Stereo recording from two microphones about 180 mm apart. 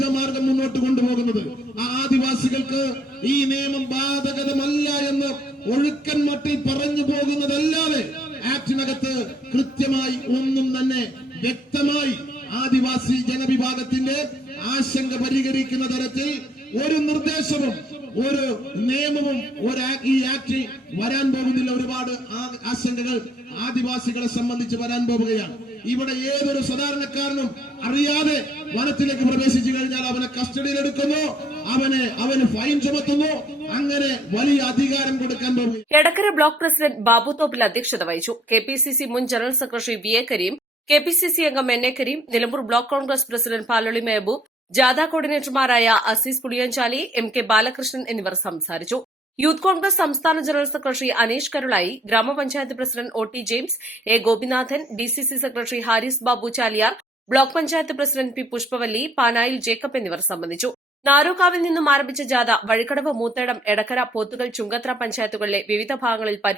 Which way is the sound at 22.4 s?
55° left (ahead or behind).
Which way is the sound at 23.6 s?
55° left (ahead or behind).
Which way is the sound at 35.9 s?
10° right (ahead or behind).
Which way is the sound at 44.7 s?
Centre (ahead or behind).